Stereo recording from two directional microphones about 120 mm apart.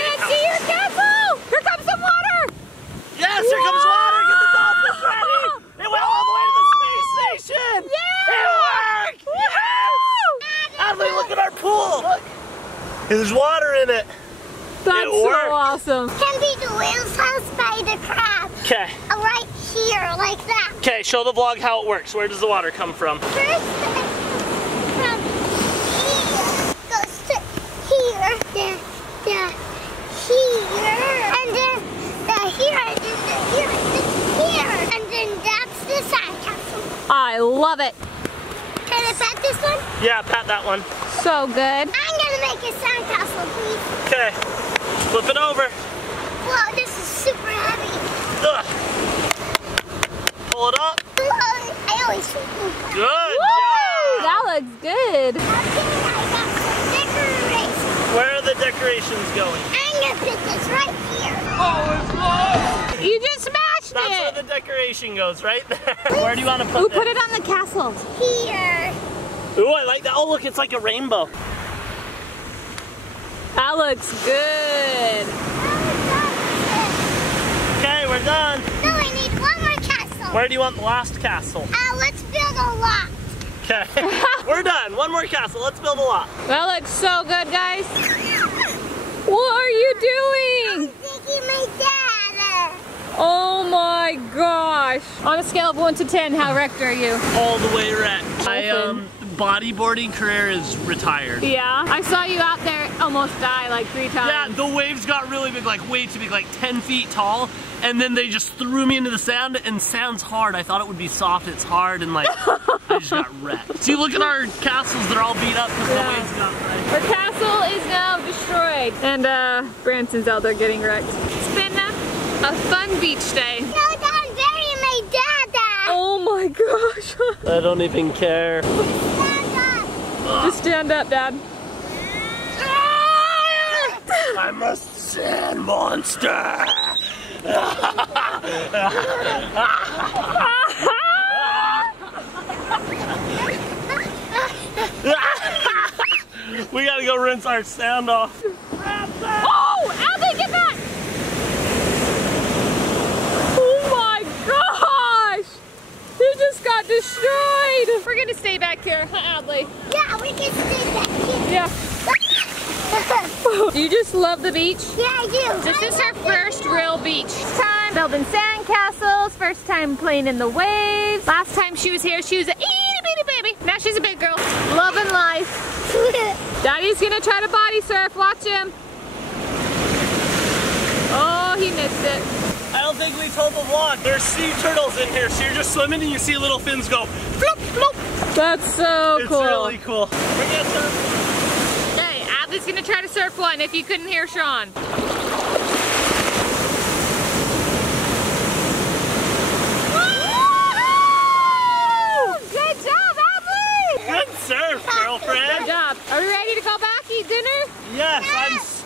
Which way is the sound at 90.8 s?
15° left (ahead or behind).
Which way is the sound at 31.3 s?
20° right (ahead or behind).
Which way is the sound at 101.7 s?
10° left (ahead or behind).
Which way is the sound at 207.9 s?
10° right (ahead or behind).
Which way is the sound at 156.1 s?
Centre (ahead or behind).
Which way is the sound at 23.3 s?
Centre (ahead or behind).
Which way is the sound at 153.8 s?
10° left (ahead or behind).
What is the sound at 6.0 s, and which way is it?
Police car, 45° left (ahead or behind).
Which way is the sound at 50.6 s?
5° right (ahead or behind).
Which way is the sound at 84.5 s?
5° right (ahead or behind).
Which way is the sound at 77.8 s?
10° right (ahead or behind).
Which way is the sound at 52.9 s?
10° right (ahead or behind).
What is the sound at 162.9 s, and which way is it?
Speech, centre (ahead or behind).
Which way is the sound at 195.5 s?
10° left (ahead or behind).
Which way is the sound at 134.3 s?
25° left (ahead or behind).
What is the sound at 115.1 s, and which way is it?
Speech, 10° right (ahead or behind).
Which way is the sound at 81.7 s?
Centre (ahead or behind).